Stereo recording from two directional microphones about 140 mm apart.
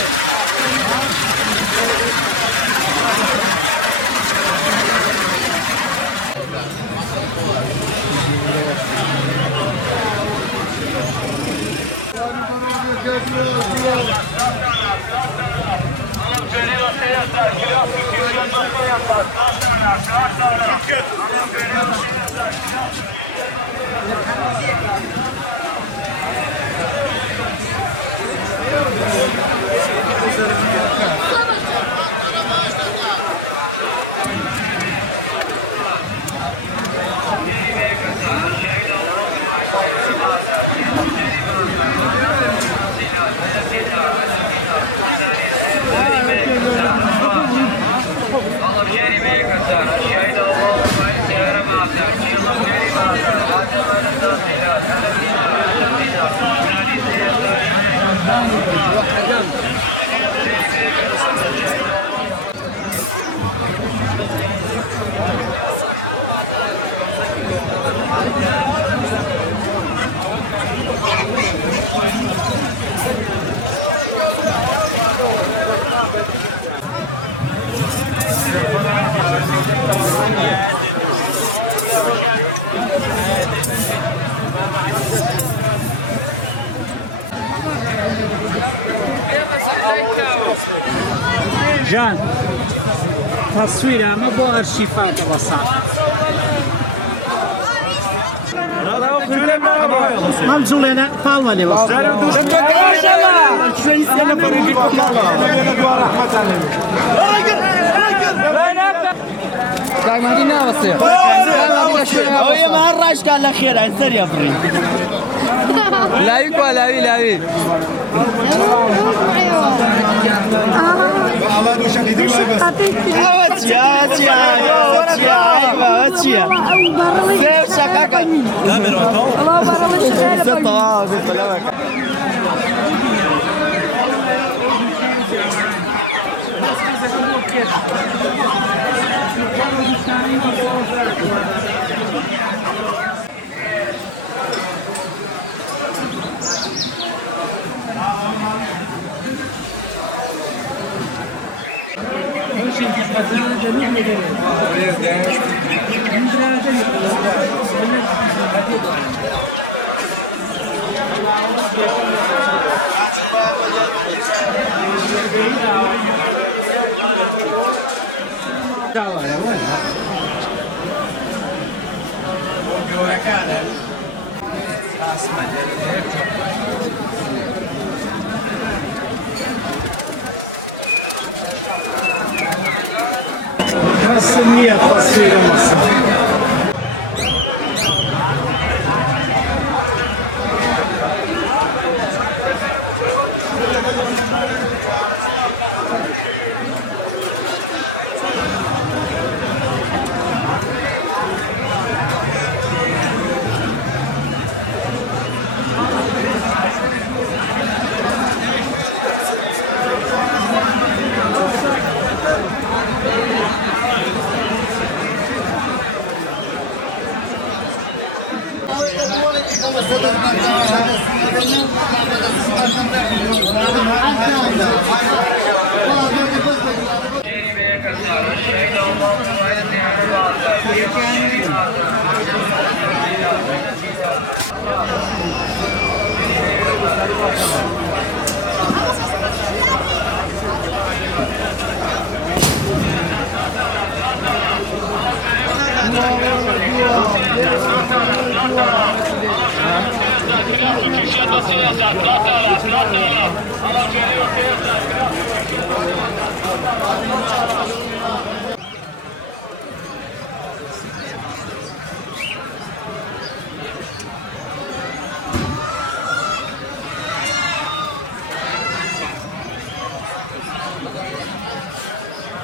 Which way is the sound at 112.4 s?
35° right (ahead or behind).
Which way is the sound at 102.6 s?
25° right (ahead or behind).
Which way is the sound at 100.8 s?
20° right (ahead or behind).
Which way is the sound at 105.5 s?
15° right (ahead or behind).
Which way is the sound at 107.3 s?
20° left (ahead or behind).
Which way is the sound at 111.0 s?
30° right (ahead or behind).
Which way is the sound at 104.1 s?
45° right (ahead or behind).